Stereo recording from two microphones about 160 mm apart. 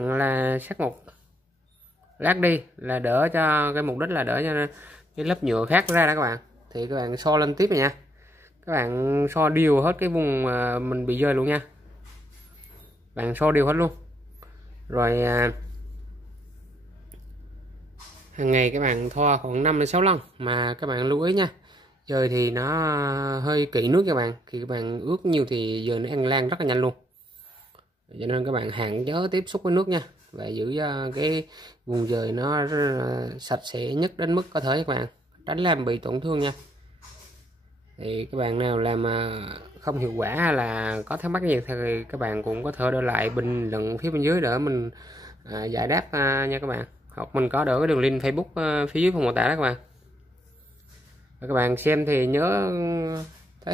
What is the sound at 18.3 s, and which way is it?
Speech, 50° right (ahead or behind).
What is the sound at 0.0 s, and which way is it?
Speech, 10° right (ahead or behind).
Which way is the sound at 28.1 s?
35° right (ahead or behind).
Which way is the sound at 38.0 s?
35° right (ahead or behind).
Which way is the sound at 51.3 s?
15° right (ahead or behind).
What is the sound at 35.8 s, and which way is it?
Speech, 30° right (ahead or behind).